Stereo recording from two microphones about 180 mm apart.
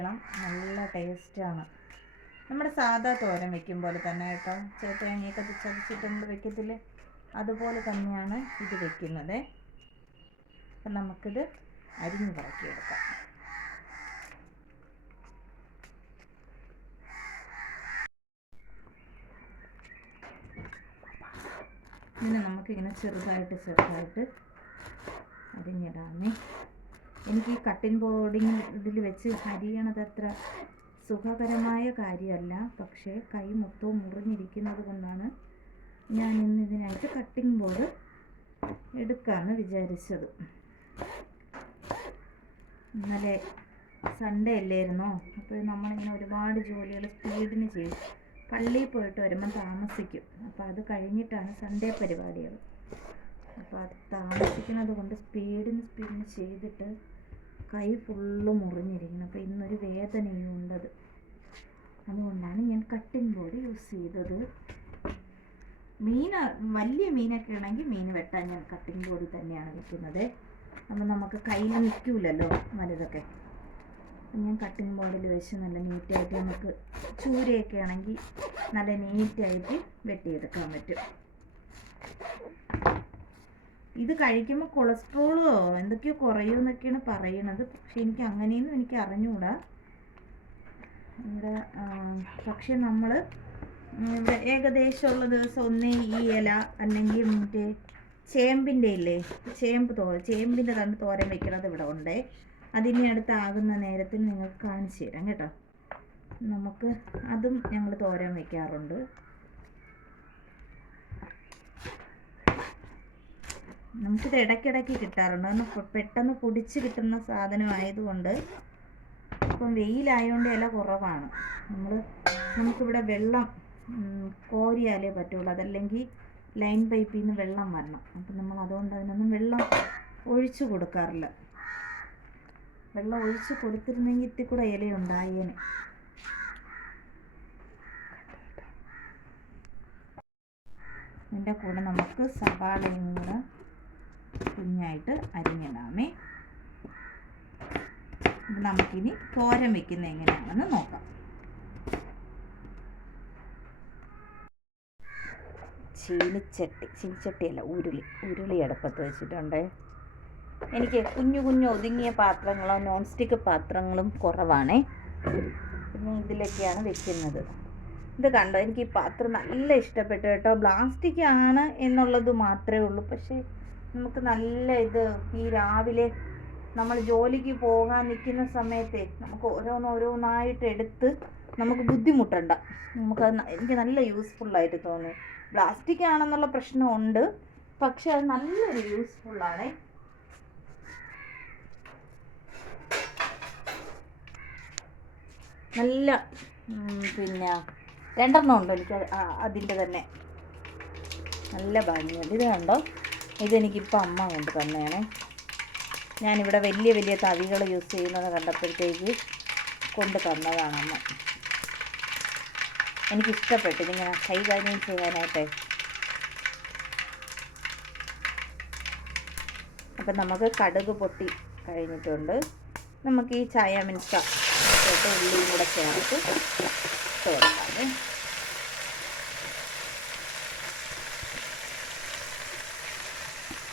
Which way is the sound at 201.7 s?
45° left (ahead or behind).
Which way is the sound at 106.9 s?
55° left (ahead or behind).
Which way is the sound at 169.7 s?
55° left (ahead or behind).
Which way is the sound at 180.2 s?
45° left (ahead or behind).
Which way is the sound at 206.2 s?
40° left (ahead or behind).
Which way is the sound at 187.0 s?
55° left (ahead or behind).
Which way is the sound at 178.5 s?
50° left (ahead or behind).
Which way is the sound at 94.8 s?
70° left (ahead or behind).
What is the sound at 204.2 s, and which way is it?
A woman's voice, 20° left (ahead or behind).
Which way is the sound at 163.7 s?
55° left (ahead or behind).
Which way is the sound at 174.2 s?
50° left (ahead or behind).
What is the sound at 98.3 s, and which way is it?
A woman's voice, 50° left (ahead or behind).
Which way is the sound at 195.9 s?
5° right (ahead or behind).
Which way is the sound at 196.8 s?
15° left (ahead or behind).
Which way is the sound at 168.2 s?
45° left (ahead or behind).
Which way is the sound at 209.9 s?
40° left (ahead or behind).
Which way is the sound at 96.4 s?
55° left (ahead or behind).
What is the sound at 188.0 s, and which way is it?
A woman's voice, 20° left (ahead or behind).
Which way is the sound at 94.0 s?
50° left (ahead or behind).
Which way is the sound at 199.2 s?
35° left (ahead or behind).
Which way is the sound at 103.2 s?
55° left (ahead or behind).